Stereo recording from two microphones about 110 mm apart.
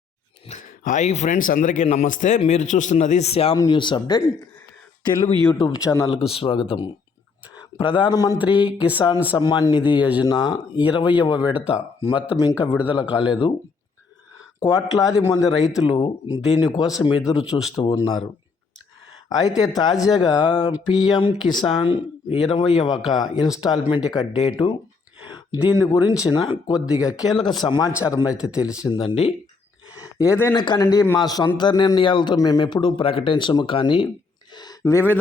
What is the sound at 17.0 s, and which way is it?
Speech, 55° left (ahead or behind).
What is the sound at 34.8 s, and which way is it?
Speech, 20° left (ahead or behind).